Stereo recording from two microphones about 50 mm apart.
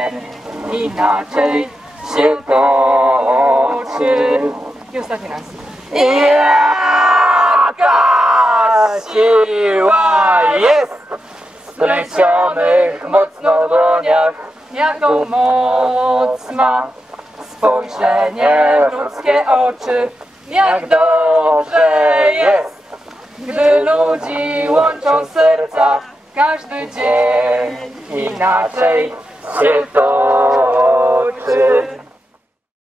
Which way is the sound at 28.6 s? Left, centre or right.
Right.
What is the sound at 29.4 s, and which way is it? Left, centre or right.
A man's voice, right.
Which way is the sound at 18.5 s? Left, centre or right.
Right.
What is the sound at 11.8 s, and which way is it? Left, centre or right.
Speech, right.